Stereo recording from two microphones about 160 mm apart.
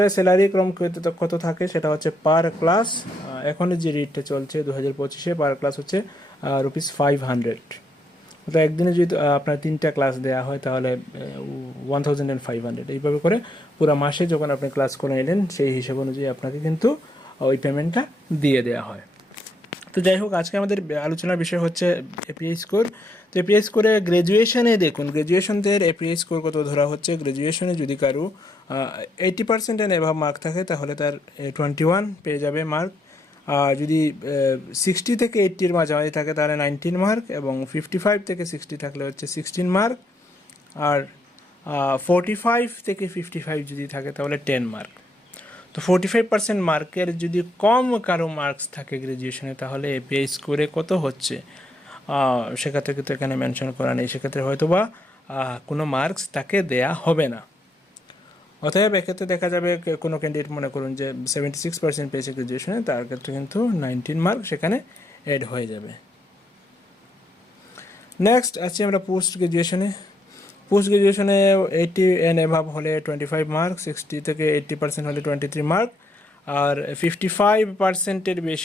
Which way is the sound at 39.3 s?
20° left (ahead or behind).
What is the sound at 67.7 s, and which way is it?
Speech, 15° left (ahead or behind).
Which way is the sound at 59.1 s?
20° left (ahead or behind).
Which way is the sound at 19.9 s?
5° left (ahead or behind).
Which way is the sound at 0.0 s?
25° left (ahead or behind).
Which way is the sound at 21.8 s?
15° left (ahead or behind).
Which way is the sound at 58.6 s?
25° left (ahead or behind).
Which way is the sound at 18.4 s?
5° left (ahead or behind).